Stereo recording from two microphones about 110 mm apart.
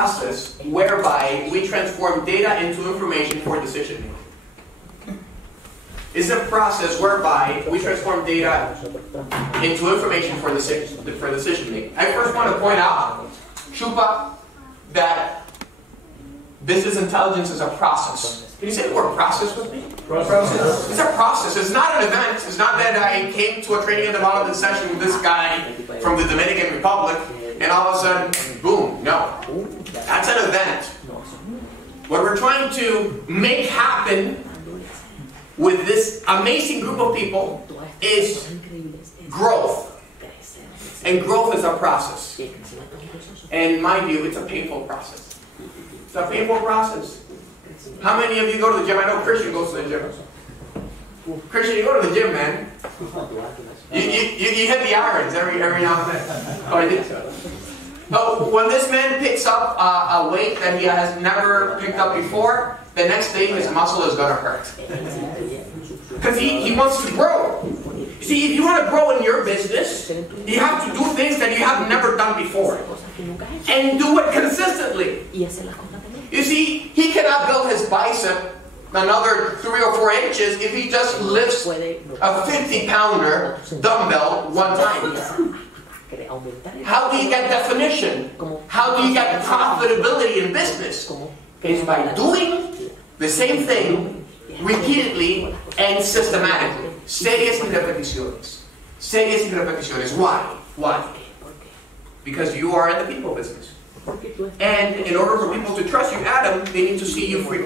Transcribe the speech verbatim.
process whereby we transform data into information for decision making. It's a process whereby we transform data into information for, deci for decision making. I first want to point out, Chupa, that business intelligence is a process. Can you say the word process with me? Process. It's a process. It's not an event. It's not that I came to a training and development session with this guy from the Dominican Republic and all of a sudden, boom, no. That's an event. What we're trying to make happen with this amazing group of people is growth. And growth is a process. And in my view, it's a painful process. It's a painful process. How many of you go to the gym? I know Christian goes to the gym. Christian, you go to the gym, man. You, you, you, you hit the irons every, every now and then. Oh, I did so. But when this man picks up uh, a weight that he has never picked up before, the next day his muscle is going to hurt. Because he, he wants to grow. See, if you want to grow in your business, you have to do things that you have never done before. And do it consistently. You see, he cannot build his bicep another three or four inches if he just lifts a fifty pounder dumbbell one time. How do you get definition? How do you get profitability in business? It's by doing the same thing repeatedly and systematically. Series y repeticiones. Series y repeticiones. Why? Why? Because you are in the people business. And in order for people to trust you, Adam, they need to see you frequently.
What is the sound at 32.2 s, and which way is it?
A man's voice, centre (ahead or behind).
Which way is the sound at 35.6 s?
Centre (ahead or behind).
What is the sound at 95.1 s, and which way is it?
A man's voice, centre (ahead or behind).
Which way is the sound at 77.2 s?
30° right (ahead or behind).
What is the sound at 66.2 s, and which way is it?
A woman's voice, centre (ahead or behind).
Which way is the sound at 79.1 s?
Centre (ahead or behind).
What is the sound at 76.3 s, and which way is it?
A woman's voice, centre (ahead or behind).